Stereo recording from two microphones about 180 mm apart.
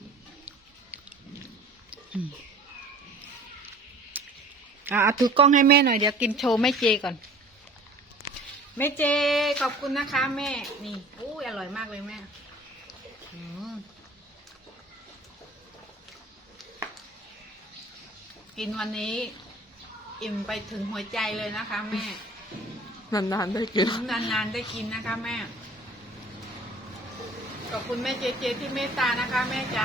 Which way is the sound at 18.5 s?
Centre (ahead or behind).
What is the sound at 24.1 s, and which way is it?
A woman's voice, centre (ahead or behind).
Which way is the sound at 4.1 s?
10° right (ahead or behind).